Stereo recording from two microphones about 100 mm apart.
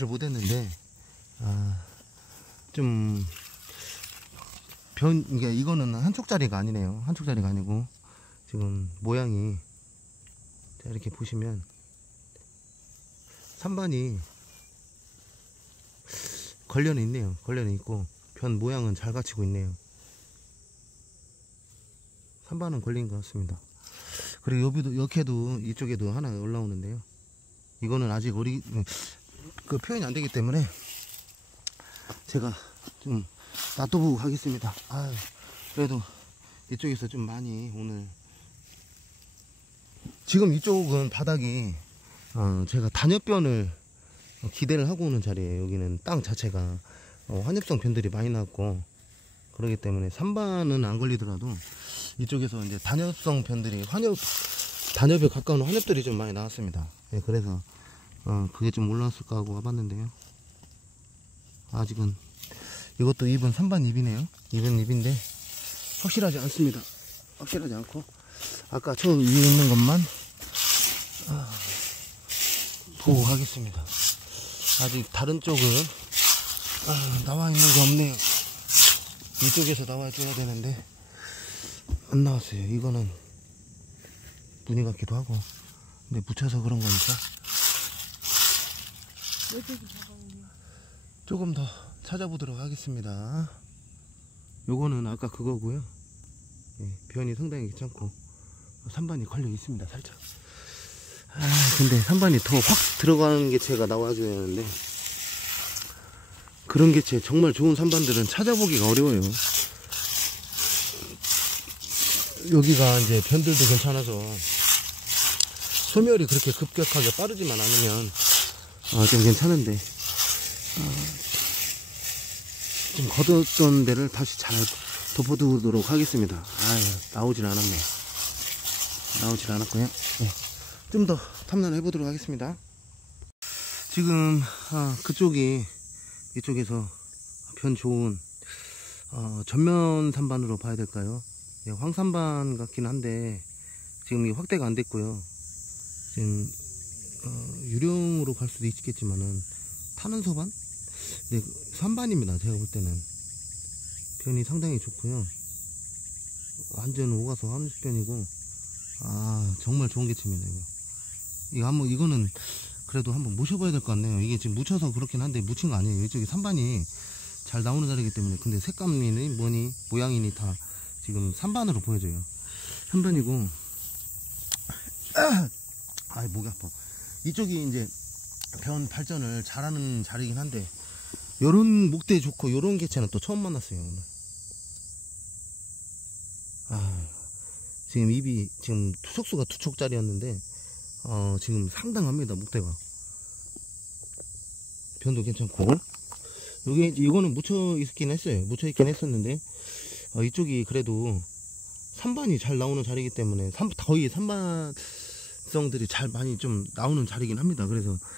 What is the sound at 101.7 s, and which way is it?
Speech, 20° right (ahead or behind).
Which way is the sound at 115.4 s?
55° right (ahead or behind).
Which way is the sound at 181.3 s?
25° right (ahead or behind).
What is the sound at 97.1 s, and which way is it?
Speech, 10° left (ahead or behind).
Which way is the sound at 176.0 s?
30° right (ahead or behind).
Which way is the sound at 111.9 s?
70° right (ahead or behind).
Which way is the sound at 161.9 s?
10° right (ahead or behind).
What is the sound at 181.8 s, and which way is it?
Speech, 5° right (ahead or behind).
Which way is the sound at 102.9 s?
5° right (ahead or behind).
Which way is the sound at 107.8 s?
Centre (ahead or behind).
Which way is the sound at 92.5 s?
55° right (ahead or behind).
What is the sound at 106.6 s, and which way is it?
Speech, 15° right (ahead or behind).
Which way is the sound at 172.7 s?
15° right (ahead or behind).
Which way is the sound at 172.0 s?
5° left (ahead or behind).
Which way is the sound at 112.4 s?
55° right (ahead or behind).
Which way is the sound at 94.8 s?
5° left (ahead or behind).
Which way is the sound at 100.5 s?
Centre (ahead or behind).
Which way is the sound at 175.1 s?
30° right (ahead or behind).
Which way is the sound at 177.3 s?
40° right (ahead or behind).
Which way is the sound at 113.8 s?
70° right (ahead or behind).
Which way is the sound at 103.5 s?
20° left (ahead or behind).